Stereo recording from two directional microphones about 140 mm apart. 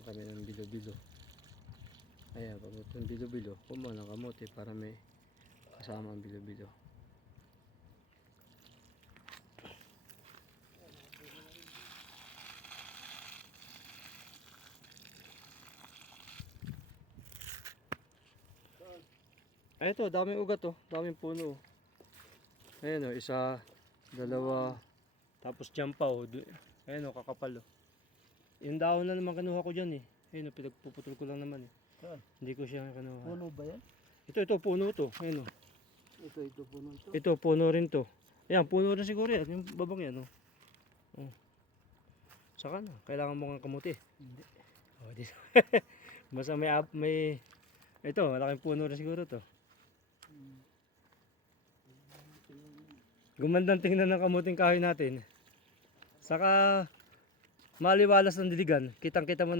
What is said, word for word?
kami ng bilo-bilo. Ayan, papuntang bilo-bilo. Kumuha ng kamote para may kasama ang bilo-bilo. Ay, ito, daming ugat oh, daming puno oh. Ayan oh, isa, dalawa, tapos dyan pa oh. Ayan oh, kakapal oh. Yung dahon na naman kanuha ko dyan eh. Ayan oh, pinagpuputol ko lang naman eh. Saan? Hindi ko siya kanuha. Puno ba yan? Ito, ito, puno to. Ayan oh. Ito, ito, puno to. Ito, puno rin to. Ayan, puno rin siguro yan. Yung babang yan oh. Oh. Saka na, kailangan mo kang kamuti. Hindi. Oh, dito. Basta may, may, ito, malaking puno rin siguro to. Gumandang tingnan ng kamuting kahoy natin. Saka maliwalas ng diligan, kitang kita mo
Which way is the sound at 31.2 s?
65° left (ahead or behind).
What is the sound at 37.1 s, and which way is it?
Speech, 80° left.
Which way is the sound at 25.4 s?
55° left (ahead or behind).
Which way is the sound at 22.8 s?
30° left (ahead or behind).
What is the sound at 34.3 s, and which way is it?
A man's voice, 65° left (ahead or behind).